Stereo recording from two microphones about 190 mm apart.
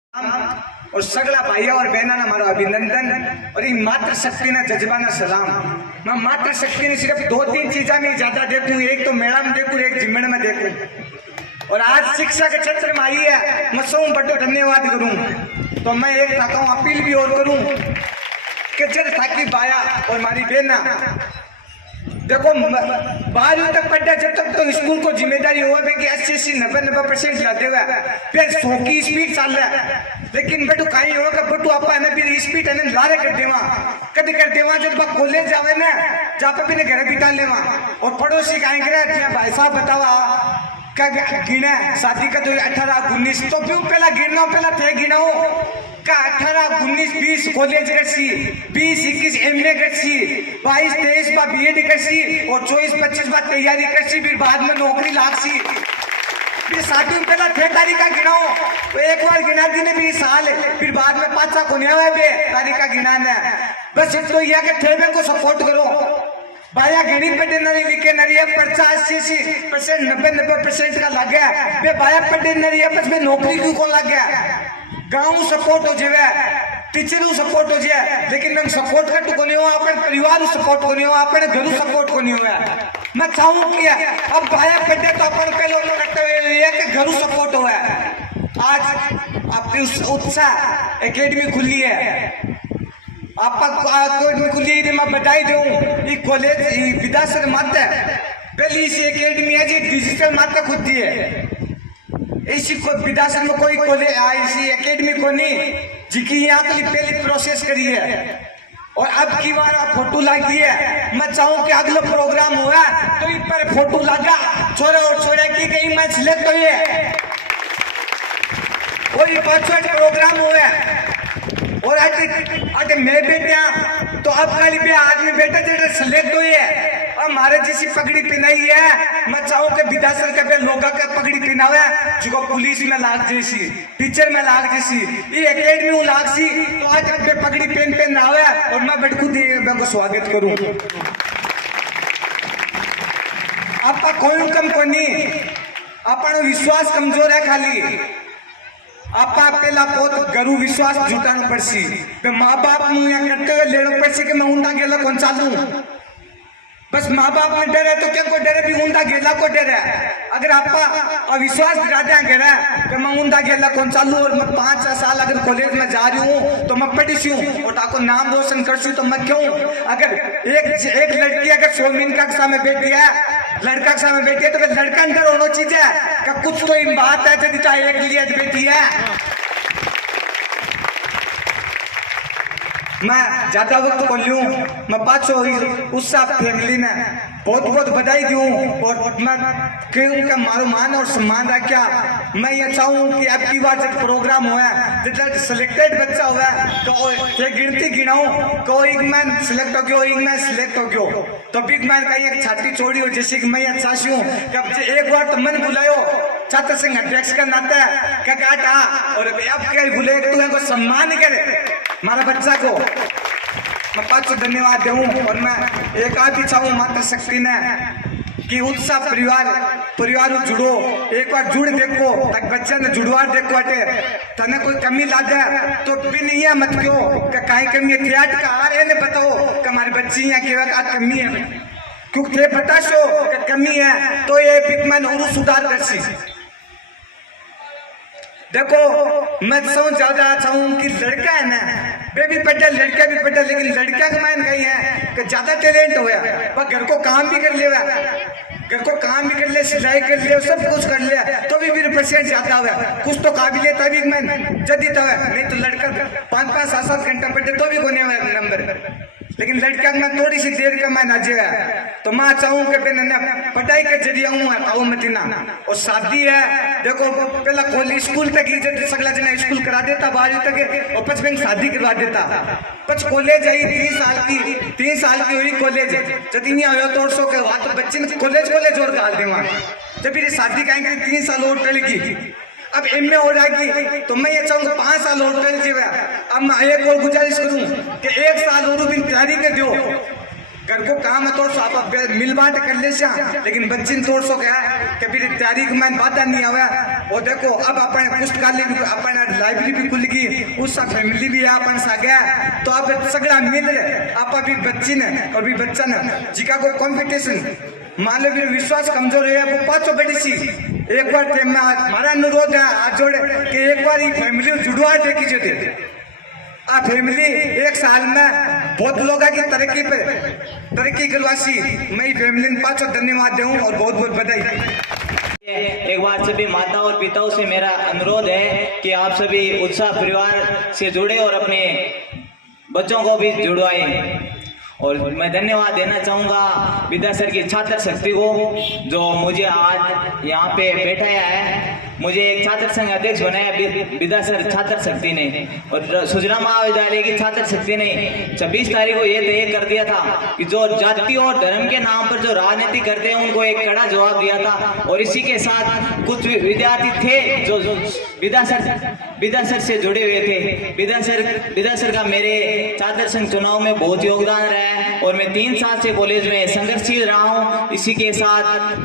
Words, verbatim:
और सगला भाइयों और बहनों ना मारो अभिनंदन और ये मात्र शक्ति ना जज्बाना सलाम। मैं मात्र शक्ति ने सिर्फ दो तीन चीजा में ज्यादा देखूं, एक तो मेला में देखूं, एक जिम्मन में देखूं। और आज शिक्षा के क्षेत्र में आई है, मैं सौ बड़ो धन्यवाद करूं। तो मैं एक कहता हूँ, अपील भी और करूं कि जल थाकी बाया और मारी बहना देखो बारहवीं तक पढ़ा, जब तक तो स्कूल को जिम्मेदारी हो कि अस्सी अस्सी नब्बे नब्बे परसेंट लाते हुए फिर सौ की स्पीड चल रहा है। लेकिन बेटू कहीं होगा बेटू आप है ना फिर स्पीड है ना लारे कर देवा कभी कर देवा जब बात कॉलेज जावे ना जहाँ पे भी घर बिता लेवा और पड़ोसी कहीं करे भाई साहब बतावा क्या गिना शादी का तो अठारह उन्नीस तो क्यों पहला गिरना पहला थे गिनाओ का अठारह उन्नीस बीस कॉलेज करसी, बीस इक्कीस एम ए करसी, बाईस तेईस बा बी एड करसी और चौबीस पच्चीस बा तैयारी करसी, फिर बाद में नौकरी लागसी। फिर शादी में पहला छह तारीख का गिनाओ तो एक बार गिना दी ने भी साल फिर बाद में पाँच कोने हुए बे तारीख का गिनाना बस तो यह के थे को सपोर्ट करो बाया गिनी पढ़े नरी लिखे नरी है पचास अस्सी परसेंट नब्बे नब्बे परसेंट का लग गया बे बाया पढ़े नरी है बस में नौकरी क्यों को लग गया। गाँव सपोर्ट हो जाए, टीचर सपोर्ट हो जाए, लेकिन मैं सपोर्ट कर तो नहीं हुआ, अपने परिवार सपोर्ट को नहीं हुआ, अपने घर सपोर्ट को नहीं हुआ। मैं चाहूँ कि अब बाया पढ़े तो अपन पहले रखते हुए कि घर सपोर्ट हुआ। आज आपकी उत्साह एकेडमी खुली है, आपको खुली मैं बधाई दूं। ये कॉलेज विद्यासर माता पहली इसी एकेडमी है जी डिजिटल माता खुद दी है। इसी को विद्यासर में कोई कॉलेज इसी एकेडमी को नहीं जिकी यहाँ के लिए पहली प्रोसेस करी है और अब की बार फोटो लगी है। मैं चाहूँ कि अगला प्रोग्राम हुआ तो इन पर फोटो लगा छोरे और छोरे की कहीं मैं सिलेक्ट हुई है और ये परफेक्ट प्रोग्राम हुआ और आज मैं बेटा तो अब कल भी आदमी बेटा जो सिलेक्ट हुई है और हमारे जैसी पगड़ी पहनाई है। मैं चाहूँ कि विद्यासर के लोग का पगड़ी पहनावे जो पुलिस में लाग जैसी, टीचर में लाग जैसी, ये एकेडमी में लाग सी तो आज पगड़ी पहन पहन आवे और मैं बैठ खुद को स्वागत करूँ। आपका कोई कम को नहीं, अपन विश्वास कमजोर है खाली आपा पहला पोत गरु विश्वास जुटाना पड़सी माँ बाप मुझे करते हुए लेना पड़सी कि मैं ऊंधा गेला कौन चालू बस माँ बाप में डर है तो क्या को डर है भी ऊंधा गेला को डर है। अगर आपा अविश्वास दिलाते हैं कह कि मैं ऊंधा गेला कौन चालू और मैं पाँच साल अगर कॉलेज में जा रही हूँ तो मैं पढ़ी सी हूँ और ताको नाम रोशन कर सी तो मैं क्यों। अगर एक एक लड़की अगर सौ मीन कक्षा में बैठी है लड़का कक्षा में बैठी है तो लड़का अंदर होना चीज है क्या कुछ तो इन बात है यदि चाहे एक लिए बैठी है। मैं ज्यादा वक्त को लूं मैं पाँच उत्साह फैमिली में बहुत बहुत बधाई दूं और मैं कहूँ कि मारो मान और सम्मान रखा। मैं ये चाहूँ कि आपकी बार जब प्रोग्राम हुआ जितना सिलेक्टेड बच्चा हुआ तो गिनती गिनाऊँ को एक मैन सिलेक्ट हो गयो, एक मैन सिलेक्ट हो गयो तो बिग मैन का एक छाती छोड़ी हो। जैसे कि मैं ये चाहती हूँ कि एक बार तो मन बुलायो छात्र संघ अध्यक्ष का नाता क्या काटा और अब क्या बुले तू सम्मान करे हमारा बच्चा को मैं पाँच धन्यवाद दूं। और मैं एक आदि चाहूँ मातृ शक्ति ने कि उत्साह परिवार परिवार जुड़ो, एक बार जुड़ देखो ताकि बच्चा ने जुड़वा देखो अटे तने कोई कमी ला दे तो बिन ये मत क्यों कि काहे कमी है थियाट का आ रहे ने बताओ कि हमारी बच्ची यहाँ केवल का कमी है क्योंकि थे बता सो कि कमी है तो ये पिकमैन और सुधार करसी। देखो मैं समझ ज्यादा चाहूँ कि लड़का है ना वे भी पढ़े लड़का भी पढ़े लेकिन लड़का का मान कही है कि ज्यादा टैलेंट हो गया पर घर को काम भी कर लेगा, घर को काम भी कर ले, सिलाई कर ले, सब कुछ कर ले तो भी मेरे परसेंट ज्यादा हुआ कुछ तो काबिलियत अभी मैं जदी तो है नहीं तो लड़का पाँच पाँच सात सात घंटा पढ़े तो भी कोने हुआ नंबर लेकिन लड़का में थोड़ी सी देर का मैं नजे है तो मैं चाहूँ कि पढ़ाई के जरिए हूँ मतीना और शादी है। देखो पहला खोली स्कूल तक इज्जत सगला जना स्कूल करा देता बारहवीं तक और पच में शादी करवा देता पच कॉलेज आई तीन साल की तीन साल की हुई कॉलेज जब हो तोड़ सौ के बाद तो बच्चे ने कॉलेज कॉलेज और डाल दे वहाँ जब फिर शादी कहेंगे तीन साल और टलेगी अब एम ए हो जाएगी तो मैं ये चाहूँगा पाँच साल और टल जी अब मैं एक और गुजारिश करूँ कि एक साल और दिन तैयारी कर दो घर को काम है तोड़ सो आप मिल बांट कर ले लेकिन बच्चे तोड़ सो क्या कि फिर तैयारी को मैं बाधा नहीं आवा। और देखो अब अपन पुस्तकालय भी अपन लाइब्रेरी भी खुल गई उसका फैमिली भी अपन सा गया तो अब सगड़ा मिल आप अभी बच्ची ने और भी बच्चा ने जिका को कॉम्पिटिशन मान लो फिर विश्वास कमजोर है वो पाँचों बड़ी सी एक बार हमारा अनुरोध है हाथ जोड़े कि एक बार ये फैमिली जुड़वा देखी जो थे आ फैमिली एक साल में बहुत लोग की तरक्की पे तरक्की करवासी मैं फैमिली में पाँचों धन्यवाद दूं और बहुत बहुत बधाई। एक बार सभी माताओं और पिताओं से मेरा अनुरोध है कि आप सभी उत्साह परिवार से जुड़े और अपने बच्चों को भी जुड़वाएं। और मैं धन्यवाद देना चाहूँगा विद्यासर की छात्र शक्ति को जो मुझे आज यहाँ पे बैठाया है। मुझे एक छात्र संघ अध्यक्ष बनाया विद्यासर छात्र शक्ति ने और सुजला महाविद्यालय की छात्र शक्ति ने छब्बीस तारीख को ये तय कर दिया था कि जो जाति और धर्म के नाम पर जो राजनीति करते हैं उनको एक कड़ा जवाब दिया था। और इसी के साथ कुछ विद्यार्थी थे जो जो विद्यासर विद्यासर से जुड़े हुए थे। विद्यासर विद्यासर का मेरे छात्र संघ चुनाव में बहुत योगदान रहा है और मैं तीन साल से कॉलेज में संघर्षशील रहा हूँ। इसी के साथ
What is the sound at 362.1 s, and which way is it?
A man's voice, 55° left (ahead or behind).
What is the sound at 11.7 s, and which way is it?
A man's voice, 50° left (ahead or behind).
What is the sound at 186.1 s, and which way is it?
A man's voice, 45° left (ahead or behind).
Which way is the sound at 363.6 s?
55° left (ahead or behind).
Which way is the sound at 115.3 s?
50° left (ahead or behind).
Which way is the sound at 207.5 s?
45° left (ahead or behind).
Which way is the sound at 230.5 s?
45° left (ahead or behind).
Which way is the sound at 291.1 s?
50° left (ahead or behind).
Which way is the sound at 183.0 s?
50° left (ahead or behind).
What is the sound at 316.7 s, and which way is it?
A man's voice, 45° left (ahead or behind).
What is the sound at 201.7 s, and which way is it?
A man's voice, 45° left (ahead or behind).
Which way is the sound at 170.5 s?
45° left (ahead or behind).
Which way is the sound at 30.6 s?
45° left (ahead or behind).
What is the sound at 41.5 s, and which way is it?
A man's voice, 45° left (ahead or behind).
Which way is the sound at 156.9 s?
50° left (ahead or behind).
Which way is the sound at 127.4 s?
45° left (ahead or behind).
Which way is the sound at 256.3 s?
45° left (ahead or behind).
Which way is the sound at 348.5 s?
50° left (ahead or behind).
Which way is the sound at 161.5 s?
50° left (ahead or behind).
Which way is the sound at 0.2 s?
50° left (ahead or behind).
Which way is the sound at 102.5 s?
50° left (ahead or behind).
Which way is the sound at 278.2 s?
50° left (ahead or behind).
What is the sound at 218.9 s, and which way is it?
A man's voice, 50° left (ahead or behind).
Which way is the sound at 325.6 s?
55° left (ahead or behind).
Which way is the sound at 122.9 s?
45° left (ahead or behind).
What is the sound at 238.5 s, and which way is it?
A man's voice, 45° left (ahead or behind).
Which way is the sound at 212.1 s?
50° left (ahead or behind).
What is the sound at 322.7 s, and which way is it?
A man's voice, 45° left (ahead or behind).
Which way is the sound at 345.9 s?
50° left (ahead or behind).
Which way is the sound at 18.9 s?
50° left (ahead or behind).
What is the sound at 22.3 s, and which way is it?
A man's voice, 50° left (ahead or behind).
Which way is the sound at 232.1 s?
45° left (ahead or behind).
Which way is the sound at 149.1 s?
50° left (ahead or behind).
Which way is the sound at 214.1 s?
50° left (ahead or behind).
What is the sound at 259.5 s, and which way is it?
A man's voice, 45° left (ahead or behind).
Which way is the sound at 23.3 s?
50° left (ahead or behind).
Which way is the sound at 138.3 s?
50° left (ahead or behind).